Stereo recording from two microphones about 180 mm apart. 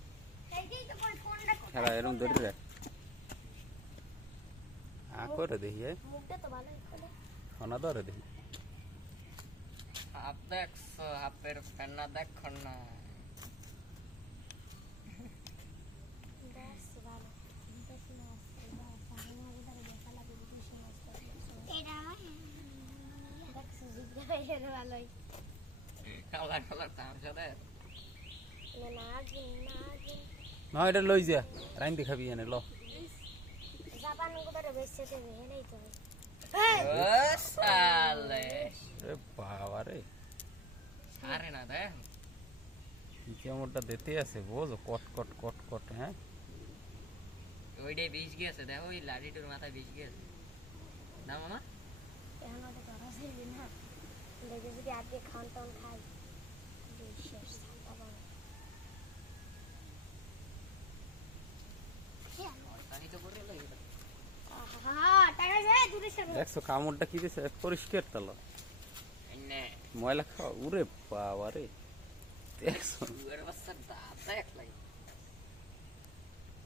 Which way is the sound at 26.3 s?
60° right (ahead or behind).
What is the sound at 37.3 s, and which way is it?
Speech, 65° right (ahead or behind).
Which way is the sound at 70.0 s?
10° right (ahead or behind).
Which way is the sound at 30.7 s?
10° right (ahead or behind).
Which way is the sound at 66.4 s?
10° right (ahead or behind).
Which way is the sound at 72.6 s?
5° right (ahead or behind).